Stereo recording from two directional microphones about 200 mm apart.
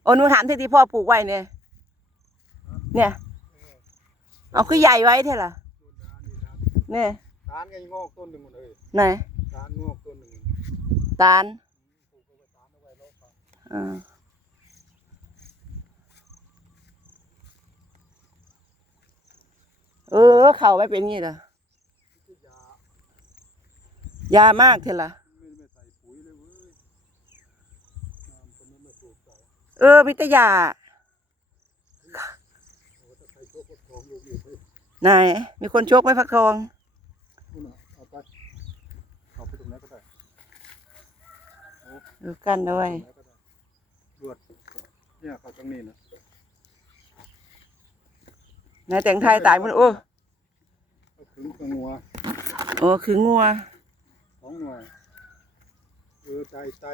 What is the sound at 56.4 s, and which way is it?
Speech, 35° left (ahead or behind).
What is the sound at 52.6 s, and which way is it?
Speech, 20° right (ahead or behind).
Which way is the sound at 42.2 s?
10° right (ahead or behind).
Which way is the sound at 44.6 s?
55° left (ahead or behind).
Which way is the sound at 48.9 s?
5° right (ahead or behind).